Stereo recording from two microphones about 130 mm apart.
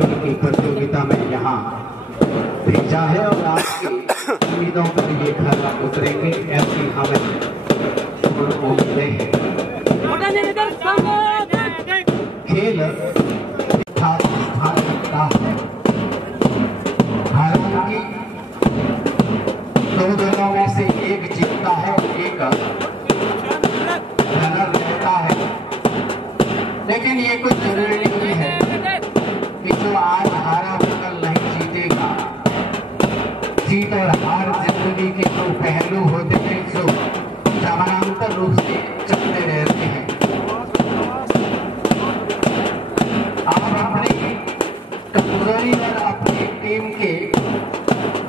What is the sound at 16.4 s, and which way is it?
Fireworks, 45° left (ahead or behind).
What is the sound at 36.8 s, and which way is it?
Music, 40° left (ahead or behind).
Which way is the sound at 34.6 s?
40° left (ahead or behind).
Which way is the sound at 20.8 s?
40° left (ahead or behind).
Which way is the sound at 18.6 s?
40° left (ahead or behind).